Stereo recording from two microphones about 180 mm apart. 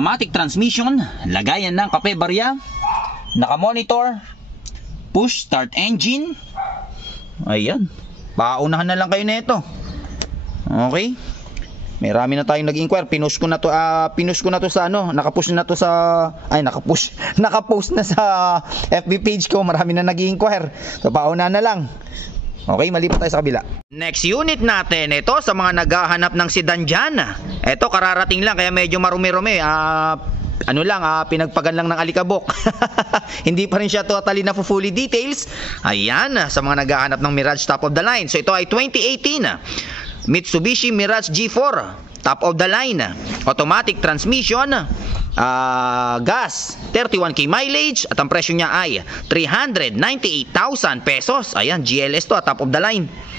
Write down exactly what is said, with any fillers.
Automatic transmission, lagayan ng kape barya, naka-monitor, push start engine. Ayan, paunahan na lang kayo nito. Okay, marami na tayong nag-inquire. Pinush ko na to, uh, pinush ko na to sa ano, nakapush na to sa, ay nakapush, nakapost na sa F B page ko. Marami na nag-inquire. So paunahan na lang. Okay, malipat tayo sa kabila. Next unit natin, ito sa mga naghahanap ng sedan dyan. Ito, kararating lang, kaya medyo marumi-rumi. Ah, ano lang, ah, pinagpagan lang ng alikabok. Hindi pa rin siya totally na fully details. Ayan, sa mga naghahanap ng Mirage top of the line. So ito ay twenty eighteen Mitsubishi Mirage G four top of the line. Automatic transmission, uh, gas, thirty-one K mileage, at ang presyo niya ay three hundred ninety-eight thousand pesos. Ayan, G L S to, top of the line.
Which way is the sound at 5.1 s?
40° left (ahead or behind).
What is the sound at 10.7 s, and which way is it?
A man's voice, centre (ahead or behind).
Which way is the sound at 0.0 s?
Centre (ahead or behind).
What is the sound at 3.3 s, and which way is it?
Speech, 35° left (ahead or behind).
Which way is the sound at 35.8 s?
Centre (ahead or behind).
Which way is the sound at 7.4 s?
10° left (ahead or behind).